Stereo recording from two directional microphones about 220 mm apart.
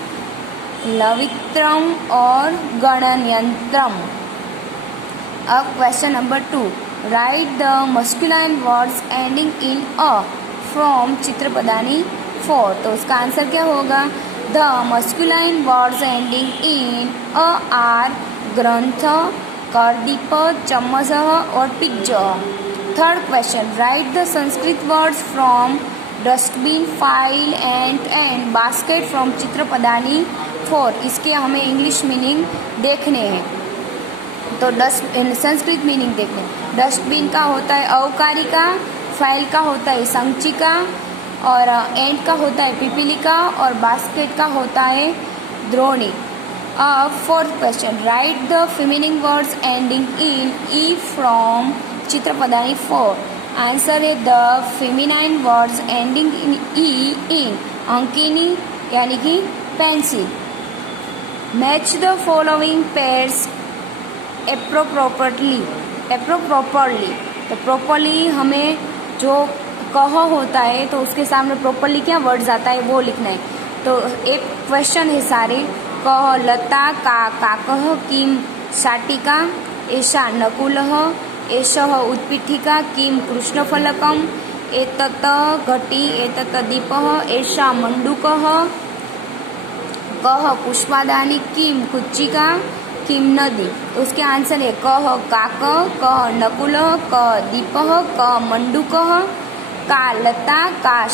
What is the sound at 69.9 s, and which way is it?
Speech, 10° right (ahead or behind).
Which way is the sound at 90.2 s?
10° right (ahead or behind).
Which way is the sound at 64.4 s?
15° right (ahead or behind).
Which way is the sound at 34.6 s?
15° right (ahead or behind).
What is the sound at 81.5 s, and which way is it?
A woman's voice, 10° right (ahead or behind).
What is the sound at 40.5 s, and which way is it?
A woman's voice, 15° right (ahead or behind).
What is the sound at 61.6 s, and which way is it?
Speech, 10° right (ahead or behind).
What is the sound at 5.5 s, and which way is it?
Speech, 15° right (ahead or behind).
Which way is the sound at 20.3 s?
15° right (ahead or behind).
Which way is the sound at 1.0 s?
15° right (ahead or behind).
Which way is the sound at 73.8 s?
10° right (ahead or behind).